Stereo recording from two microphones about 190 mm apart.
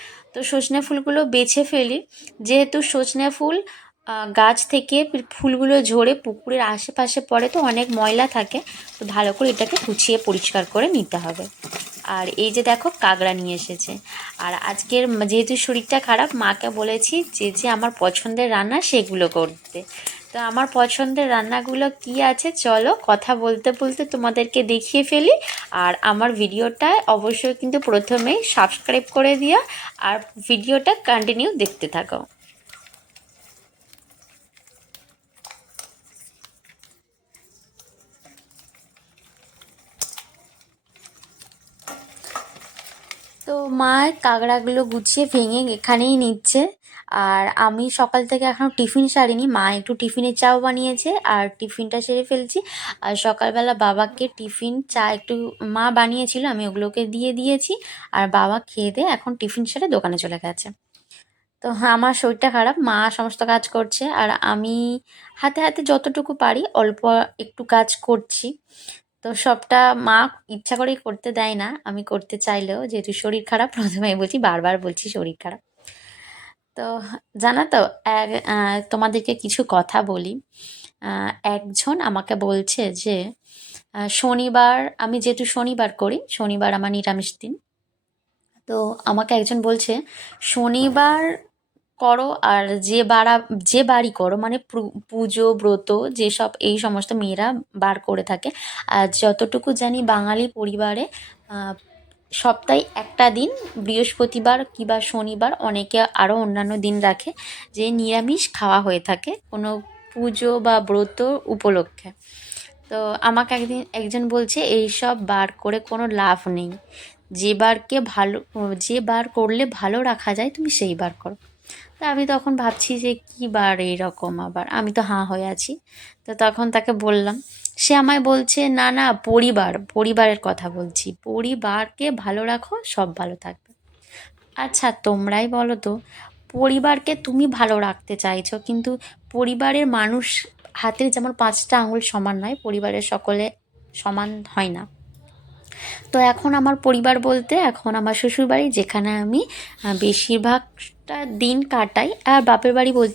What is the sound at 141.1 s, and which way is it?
A woman's voice, 20° left (ahead or behind).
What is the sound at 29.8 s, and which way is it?
Speech, centre (ahead or behind).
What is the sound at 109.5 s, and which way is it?
Speech, 5° left (ahead or behind).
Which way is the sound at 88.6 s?
15° left (ahead or behind).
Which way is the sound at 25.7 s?
Centre (ahead or behind).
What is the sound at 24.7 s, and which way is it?
Speech, 40° left (ahead or behind).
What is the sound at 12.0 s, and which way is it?
Speech, centre (ahead or behind).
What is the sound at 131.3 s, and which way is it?
A woman's voice, 5° left (ahead or behind).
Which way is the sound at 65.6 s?
5° right (ahead or behind).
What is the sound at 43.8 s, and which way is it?
Speech, 10° right (ahead or behind).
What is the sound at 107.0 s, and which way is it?
Speech, 15° right (ahead or behind).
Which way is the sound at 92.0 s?
Centre (ahead or behind).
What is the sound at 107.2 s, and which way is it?
A woman's voice, centre (ahead or behind).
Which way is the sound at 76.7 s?
10° right (ahead or behind).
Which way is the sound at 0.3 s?
5° left (ahead or behind).